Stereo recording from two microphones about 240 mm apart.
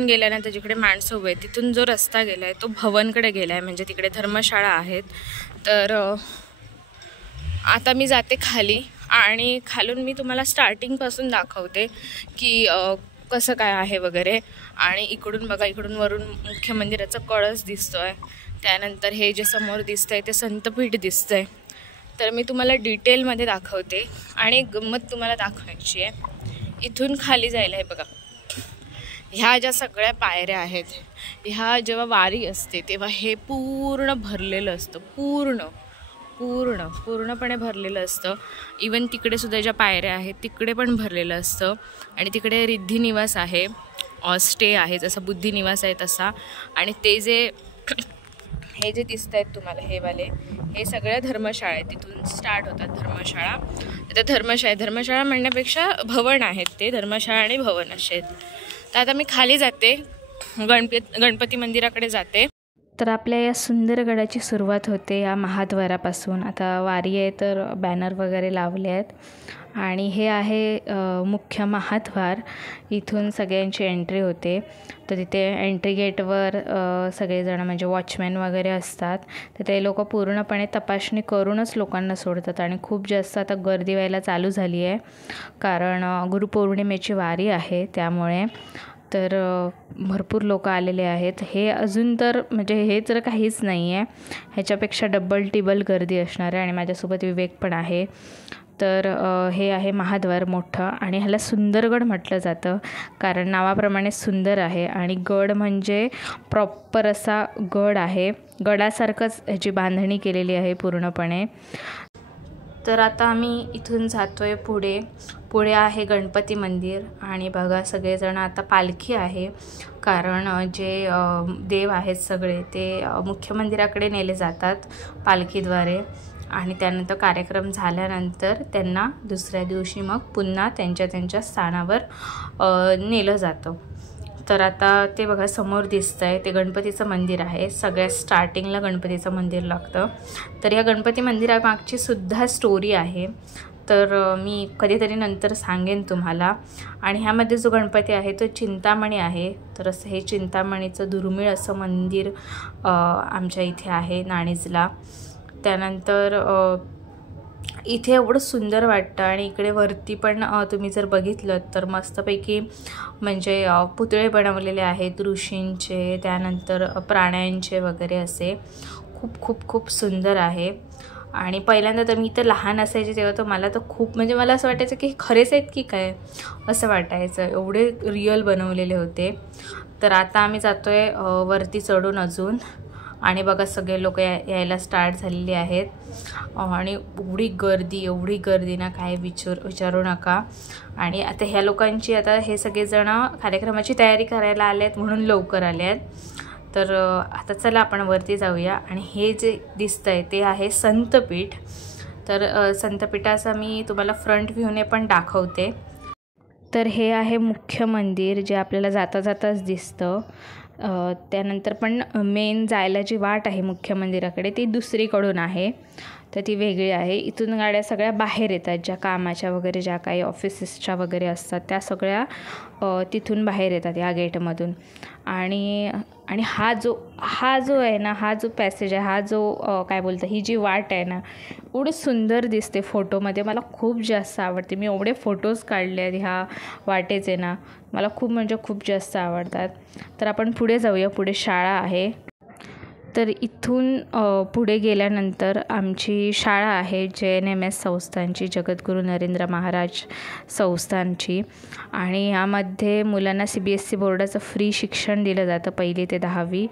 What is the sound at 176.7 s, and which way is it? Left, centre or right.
A woman's voice, right.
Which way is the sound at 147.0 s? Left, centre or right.
Centre.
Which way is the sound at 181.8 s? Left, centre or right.
Right.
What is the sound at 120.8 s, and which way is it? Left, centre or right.
A woman's voice, right.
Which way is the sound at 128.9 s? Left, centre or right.
Centre.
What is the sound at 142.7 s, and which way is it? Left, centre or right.
Speech, right.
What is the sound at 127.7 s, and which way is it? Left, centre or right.
A woman's voice, right.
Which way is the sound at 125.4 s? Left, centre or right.
Centre.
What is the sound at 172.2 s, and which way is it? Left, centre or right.
A woman's voice, right.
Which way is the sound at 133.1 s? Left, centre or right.
Right.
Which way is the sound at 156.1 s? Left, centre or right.
Centre.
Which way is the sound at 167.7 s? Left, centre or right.
Right.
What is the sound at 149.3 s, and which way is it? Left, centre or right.
A woman's voice, right.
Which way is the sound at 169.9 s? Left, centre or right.
Right.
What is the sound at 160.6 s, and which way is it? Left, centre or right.
Speech, right.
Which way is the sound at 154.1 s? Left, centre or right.
Centre.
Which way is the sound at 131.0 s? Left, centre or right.
Right.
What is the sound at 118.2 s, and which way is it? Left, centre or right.
A woman's voice, right.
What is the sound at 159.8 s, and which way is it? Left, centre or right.
Speech, right.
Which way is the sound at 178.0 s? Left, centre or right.
Centre.